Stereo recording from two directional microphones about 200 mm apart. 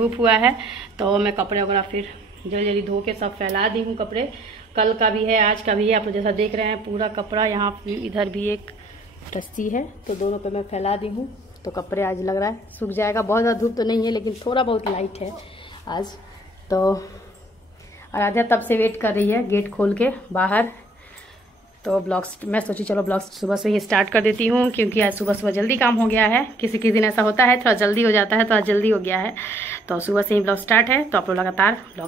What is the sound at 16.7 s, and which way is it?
A woman's voice, 15° left (ahead or behind).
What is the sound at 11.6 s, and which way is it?
A woman's voice, 15° left (ahead or behind).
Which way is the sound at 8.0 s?
5° right (ahead or behind).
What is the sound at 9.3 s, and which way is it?
A woman's voice, 40° left (ahead or behind).